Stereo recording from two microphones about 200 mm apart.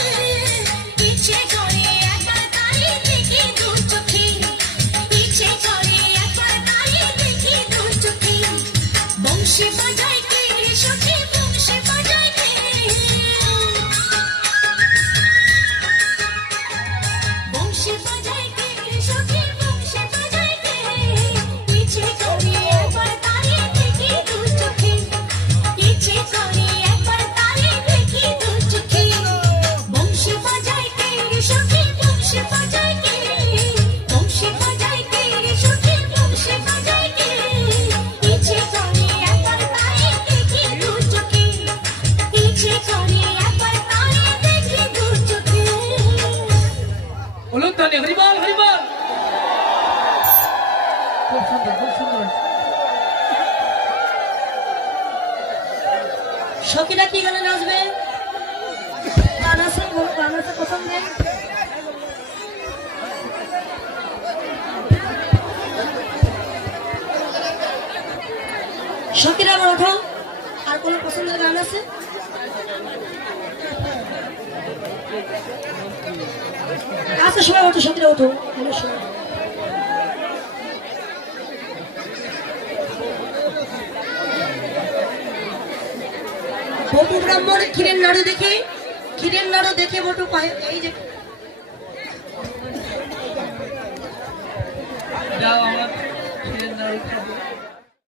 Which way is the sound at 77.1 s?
35° right (ahead or behind).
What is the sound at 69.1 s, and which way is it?
A woman's voice, 40° right (ahead or behind).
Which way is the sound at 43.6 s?
60° right (ahead or behind).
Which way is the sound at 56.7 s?
60° right (ahead or behind).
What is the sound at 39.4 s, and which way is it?
Music, 60° right (ahead or behind).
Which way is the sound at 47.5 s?
60° right (ahead or behind).